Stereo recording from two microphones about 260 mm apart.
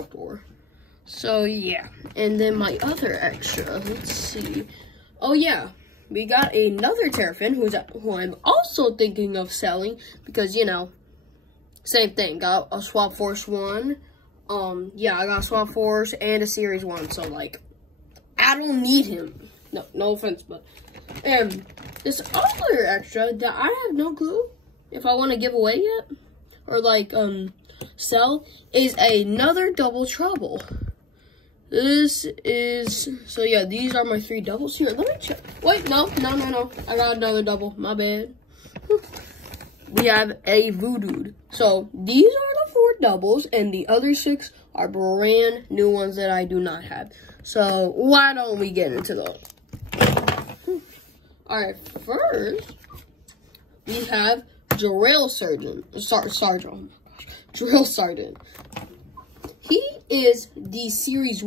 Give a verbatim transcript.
store. So yeah, and then my other extra, let's see. Oh yeah, we got another Terrafin who's who I'm also thinking of selling because, you know, same thing. Got a Swap Force one. Um, yeah, I got a Swap Force and a Series one. So like, I don't need him. No, no offense, but and this other extra that I have no clue if I want to give away yet or like um sell is another Double Trouble. This is, so yeah, these are my three doubles here. Let me check. Wait, no, no, no, no. I got another double. My bad. We have a Voodoo. So these are the four doubles, and the other six are brand new ones that I do not have. So why don't we get into those? All right, first we have Drill Sergeant. Sar Sergeant. Oh my gosh. Drill Sergeant. He is the Series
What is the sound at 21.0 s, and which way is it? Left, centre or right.
Typing, right.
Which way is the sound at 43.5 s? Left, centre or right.
Right.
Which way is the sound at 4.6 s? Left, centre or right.
Centre.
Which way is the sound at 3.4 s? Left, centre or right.
Right.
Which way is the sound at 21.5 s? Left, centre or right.
Right.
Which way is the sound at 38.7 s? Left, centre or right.
Right.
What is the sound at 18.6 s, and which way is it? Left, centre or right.
A woman's voice, centre.